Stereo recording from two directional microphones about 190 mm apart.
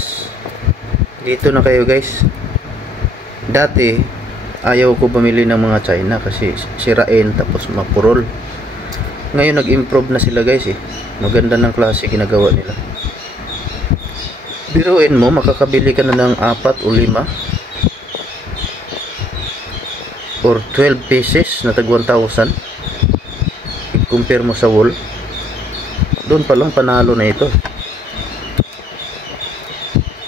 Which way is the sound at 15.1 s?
5° right (ahead or behind).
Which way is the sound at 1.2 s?
10° right (ahead or behind).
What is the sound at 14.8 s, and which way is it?
Speech, 10° right (ahead or behind).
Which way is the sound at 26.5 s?
10° right (ahead or behind).